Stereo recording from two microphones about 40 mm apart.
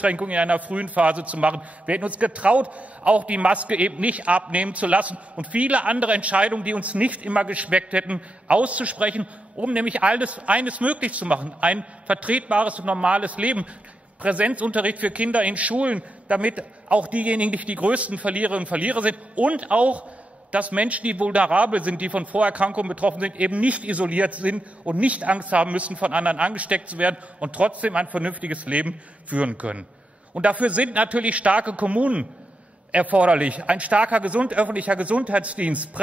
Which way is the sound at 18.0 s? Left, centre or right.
Right.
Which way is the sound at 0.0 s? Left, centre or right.
Right.